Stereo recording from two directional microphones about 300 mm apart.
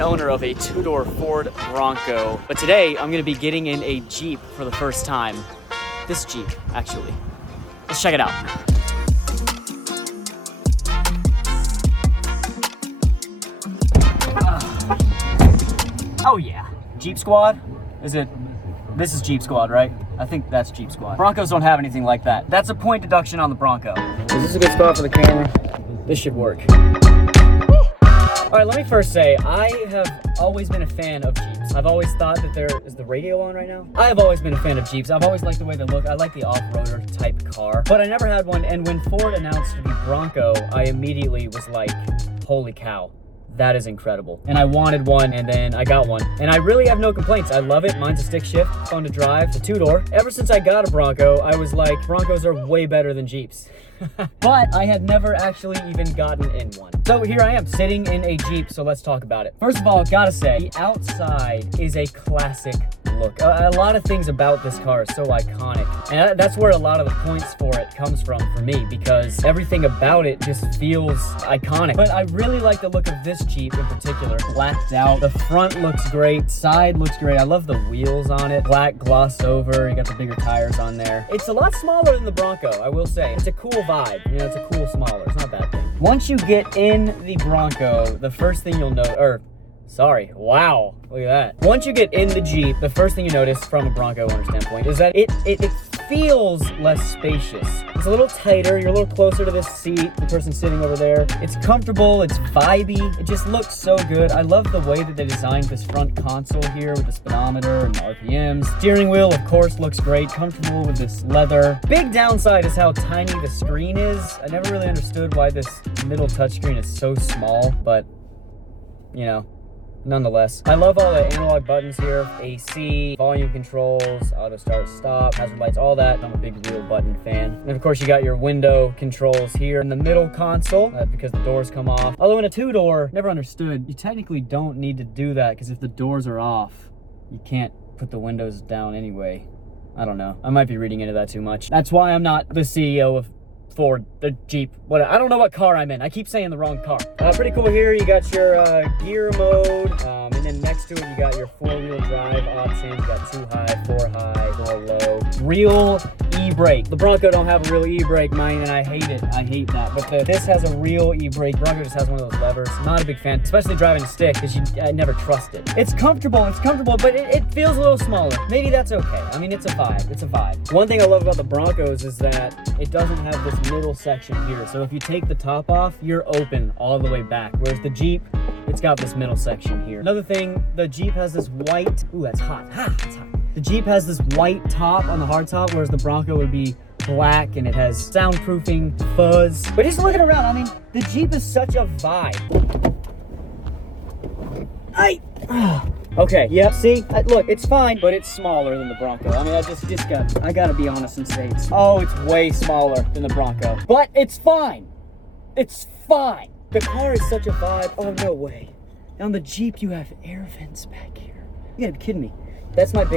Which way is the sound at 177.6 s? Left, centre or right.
Centre.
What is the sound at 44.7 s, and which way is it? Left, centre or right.
Speech, centre.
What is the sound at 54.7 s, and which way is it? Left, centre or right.
Speech, centre.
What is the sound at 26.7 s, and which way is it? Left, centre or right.
Music, centre.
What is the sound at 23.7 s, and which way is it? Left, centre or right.
Music, centre.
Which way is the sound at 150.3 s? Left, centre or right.
Centre.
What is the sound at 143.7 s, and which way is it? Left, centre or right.
Speech, right.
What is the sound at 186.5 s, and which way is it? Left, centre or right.
Music, centre.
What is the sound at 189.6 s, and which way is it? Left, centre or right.
Speech, centre.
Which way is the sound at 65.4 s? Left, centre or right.
Centre.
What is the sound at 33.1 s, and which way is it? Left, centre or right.
Speech, right.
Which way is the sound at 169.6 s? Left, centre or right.
Centre.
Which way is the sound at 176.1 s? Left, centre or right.
Centre.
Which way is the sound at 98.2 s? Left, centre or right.
Centre.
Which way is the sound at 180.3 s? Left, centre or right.
Centre.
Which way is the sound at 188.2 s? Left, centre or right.
Centre.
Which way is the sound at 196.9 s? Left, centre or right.
Centre.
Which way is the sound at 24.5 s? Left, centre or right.
Centre.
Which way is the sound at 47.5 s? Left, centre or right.
Centre.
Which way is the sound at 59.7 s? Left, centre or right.
Centre.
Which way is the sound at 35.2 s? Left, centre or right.
Centre.